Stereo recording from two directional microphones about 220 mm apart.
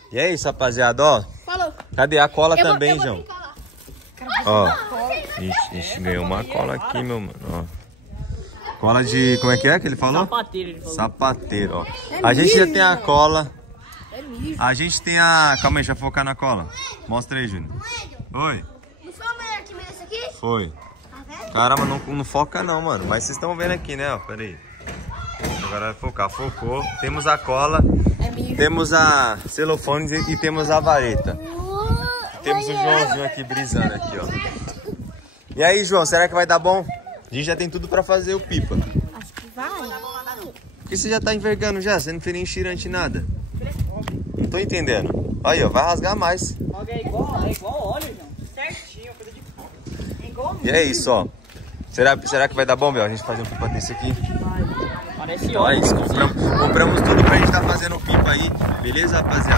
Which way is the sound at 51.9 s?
Centre (ahead or behind).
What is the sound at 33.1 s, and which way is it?
Speech, 10° right (ahead or behind).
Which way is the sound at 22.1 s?
5° left (ahead or behind).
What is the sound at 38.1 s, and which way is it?
Speech, 20° left (ahead or behind).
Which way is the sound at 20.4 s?
20° right (ahead or behind).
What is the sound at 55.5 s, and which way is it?
Speech, 25° right (ahead or behind).